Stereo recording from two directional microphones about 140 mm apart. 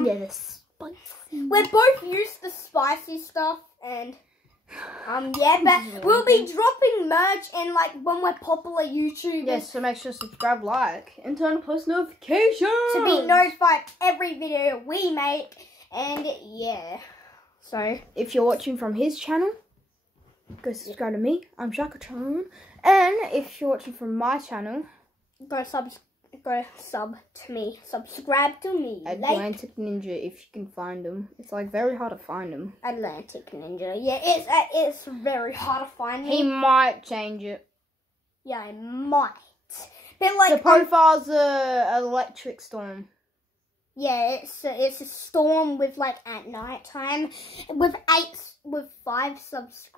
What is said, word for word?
Yeah, the spicy. We're both used to spicy stuff, and um, yeah, but we'll be dropping merch and like when we're popular YouTubers. Yes, so make sure to subscribe, like, and turn on post notifications to be notified every video we make. And yeah, so if you're watching from his channel, go subscribe to me. I'm Shakatron, and if you're watching from my channel, go subscribe. Go sub to me. Subscribe to me. Atlantic like, Ninja, if you can find them. It's like very hard to find them. Atlantic Ninja. Yeah, it's uh, it's very hard to find him. He might change it. Yeah, I might. But like the profile's a electric storm. Yeah, it's a, it's a storm with like at night time with eight with five subscribers.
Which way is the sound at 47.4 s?
45° left (ahead or behind).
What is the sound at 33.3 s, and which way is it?
A child's voice, 20° left (ahead or behind).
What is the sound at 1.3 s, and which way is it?
A child's voice, 25° left (ahead or behind).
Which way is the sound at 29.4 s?
5° right (ahead or behind).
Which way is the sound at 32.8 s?
20° left (ahead or behind).